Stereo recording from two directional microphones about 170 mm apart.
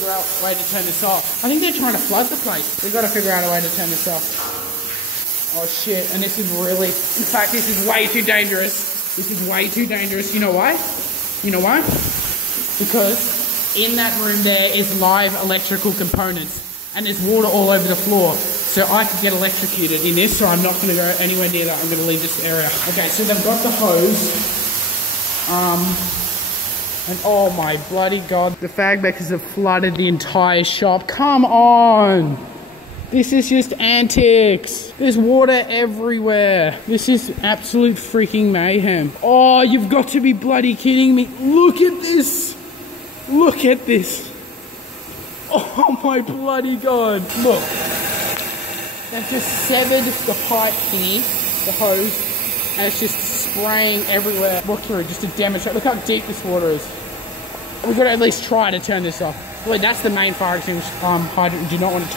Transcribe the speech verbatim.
Figure out a way to turn this off. I think they're trying to flood the place. We've got to figure out a way to turn this off. Oh shit, and this is really, in fact, this is way too dangerous. This is way too dangerous. You know why? You know why? Because in that room there is live electrical components and there's water all over the floor. So I could get electrocuted in this, so I'm not going to go anywhere near that. I'm going to leave this area. Okay, so they've got the hose. Um... And oh my bloody god, the fagbeckers have flooded the entire shop. Come on! This is just antics. There's water everywhere. This is absolute freaking mayhem. Oh, you've got to be bloody kidding me. Look at this. Look at this. Oh my bloody god. Look. They've just severed the pipe thingy, the hose, and it's just spraying everywhere. Look through, just to demonstrate. Look how deep this water is. We've got to at least try to turn this off. Wait, that's the main fire extinguisher um, hydrant. We do not want to turn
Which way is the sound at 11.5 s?
50° left (ahead or behind).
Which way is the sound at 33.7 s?
35° left (ahead or behind).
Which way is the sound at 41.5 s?
35° left (ahead or behind).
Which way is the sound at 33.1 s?
50° left (ahead or behind).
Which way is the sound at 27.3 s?
30° left (ahead or behind).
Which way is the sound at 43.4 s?
45° left (ahead or behind).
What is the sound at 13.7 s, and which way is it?
Speech, 25° left (ahead or behind).